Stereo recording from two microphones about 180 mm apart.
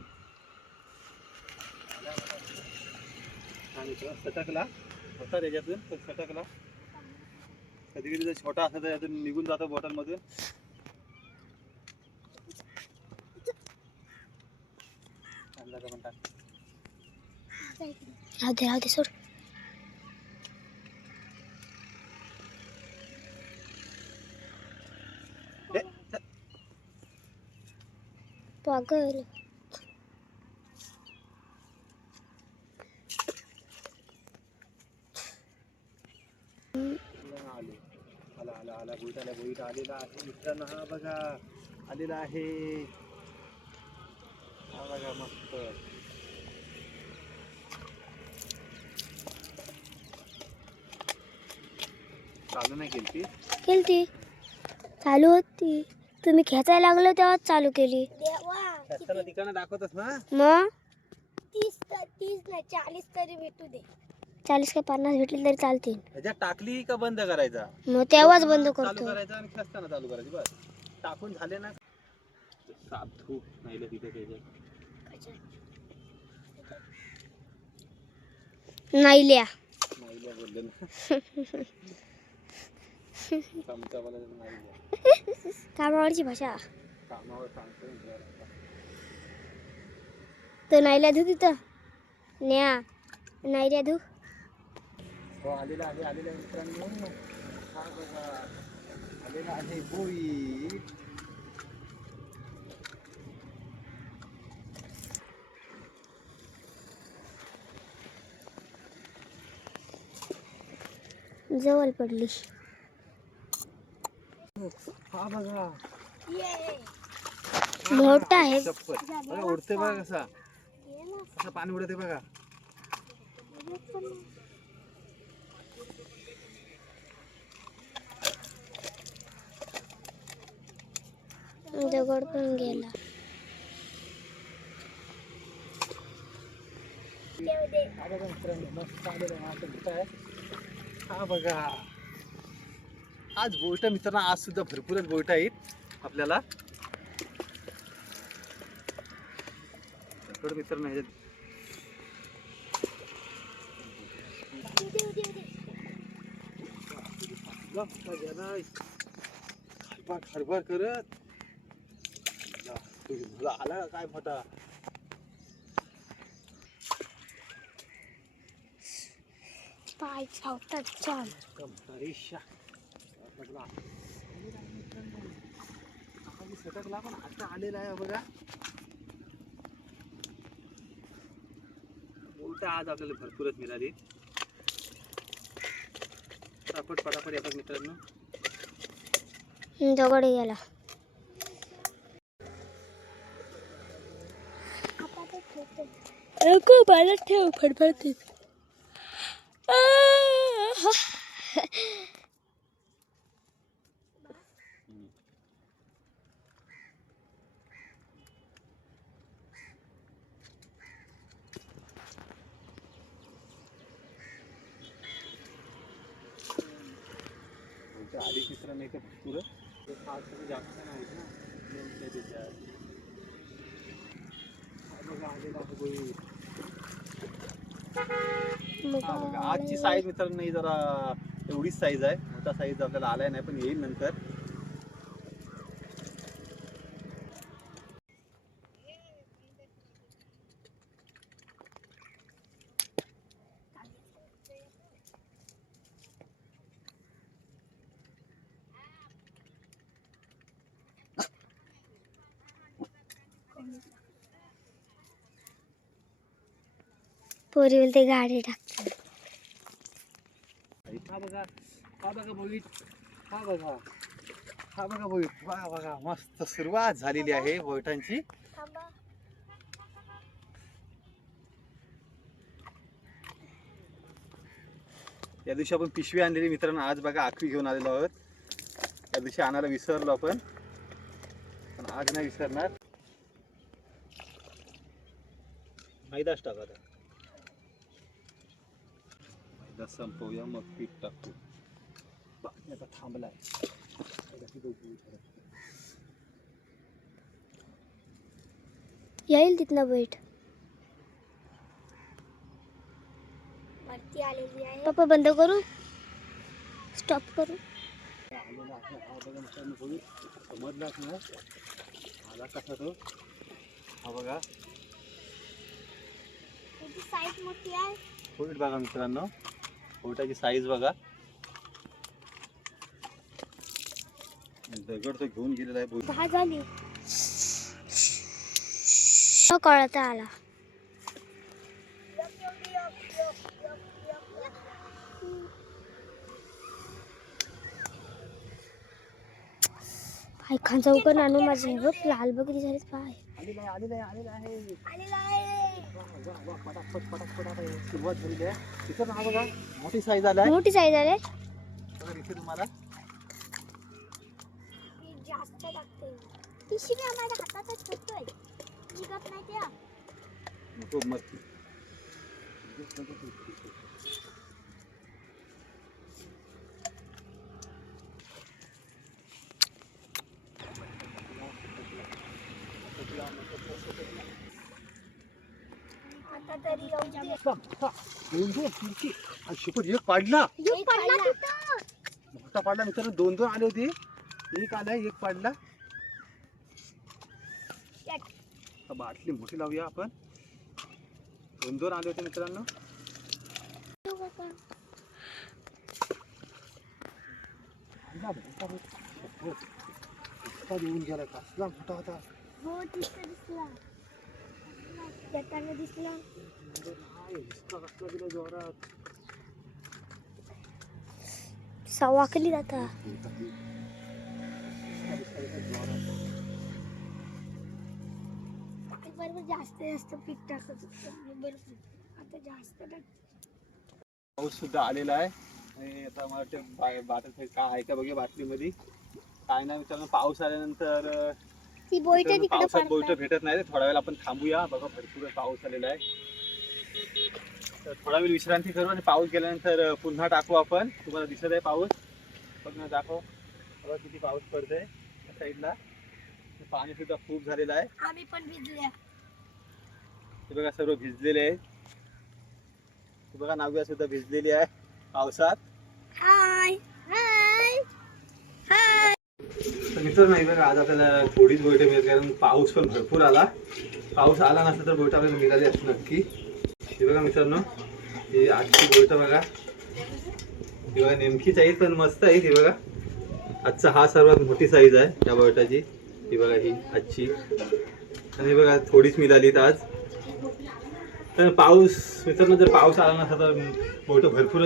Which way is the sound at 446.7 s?
60° left (ahead or behind).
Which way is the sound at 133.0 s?
65° right (ahead or behind).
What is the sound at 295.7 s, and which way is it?
Crow, 65° left (ahead or behind).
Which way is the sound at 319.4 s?
15° right (ahead or behind).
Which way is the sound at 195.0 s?
70° right (ahead or behind).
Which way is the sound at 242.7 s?
35° right (ahead or behind).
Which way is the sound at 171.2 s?
35° right (ahead or behind).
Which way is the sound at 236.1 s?
50° right (ahead or behind).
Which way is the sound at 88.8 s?
45° right (ahead or behind).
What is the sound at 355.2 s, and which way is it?
Music, 20° left (ahead or behind).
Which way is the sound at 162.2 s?
5° right (ahead or behind).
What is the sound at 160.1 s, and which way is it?
Speech, 5° left (ahead or behind).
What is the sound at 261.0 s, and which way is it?
Speech, 50° left (ahead or behind).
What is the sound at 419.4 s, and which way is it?
Speech, 45° left (ahead or behind).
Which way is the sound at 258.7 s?
55° right (ahead or behind).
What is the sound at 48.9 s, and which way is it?
Biting, centre (ahead or behind).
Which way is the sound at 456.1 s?
50° right (ahead or behind).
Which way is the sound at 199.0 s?
5° right (ahead or behind).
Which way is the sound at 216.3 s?
20° right (ahead or behind).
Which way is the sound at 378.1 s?
20° right (ahead or behind).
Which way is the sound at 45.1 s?
40° right (ahead or behind).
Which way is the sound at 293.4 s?
25° right (ahead or behind).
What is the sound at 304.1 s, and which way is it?
A child's voice, 30° left (ahead or behind).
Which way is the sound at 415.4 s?
55° right (ahead or behind).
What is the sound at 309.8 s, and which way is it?
Speech, 15° left (ahead or behind).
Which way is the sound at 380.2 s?
5° right (ahead or behind).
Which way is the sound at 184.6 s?
Centre (ahead or behind).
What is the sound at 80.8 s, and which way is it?
Speech, centre (ahead or behind).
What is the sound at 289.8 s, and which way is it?
Speech, 15° right (ahead or behind).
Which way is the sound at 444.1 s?
45° left (ahead or behind).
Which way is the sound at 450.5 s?
30° right (ahead or behind).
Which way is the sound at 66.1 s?
10° right (ahead or behind).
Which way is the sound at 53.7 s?
Centre (ahead or behind).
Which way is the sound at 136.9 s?
55° right (ahead or behind).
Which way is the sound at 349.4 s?
45° right (ahead or behind).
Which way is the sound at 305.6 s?
50° right (ahead or behind).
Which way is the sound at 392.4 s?
Centre (ahead or behind).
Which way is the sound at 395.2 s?
5° right (ahead or behind).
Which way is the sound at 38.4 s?
5° left (ahead or behind).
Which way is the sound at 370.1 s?
10° left (ahead or behind).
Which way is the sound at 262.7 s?
10° right (ahead or behind).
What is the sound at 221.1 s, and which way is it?
Speech, 60° right (ahead or behind).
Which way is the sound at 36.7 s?
Centre (ahead or behind).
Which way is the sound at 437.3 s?
15° right (ahead or behind).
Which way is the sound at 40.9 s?
Centre (ahead or behind).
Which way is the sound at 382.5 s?
5° left (ahead or behind).